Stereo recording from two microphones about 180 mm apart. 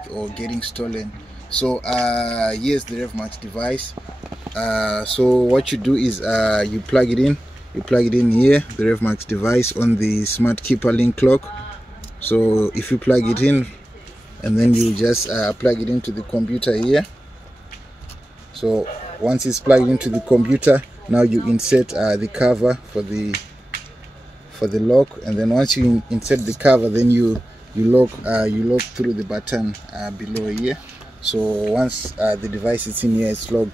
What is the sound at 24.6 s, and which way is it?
Speech, centre (ahead or behind).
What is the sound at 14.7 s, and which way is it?
Speech, 35° left (ahead or behind).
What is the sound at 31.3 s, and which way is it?
Speech, 5° left (ahead or behind).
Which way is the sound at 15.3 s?
10° left (ahead or behind).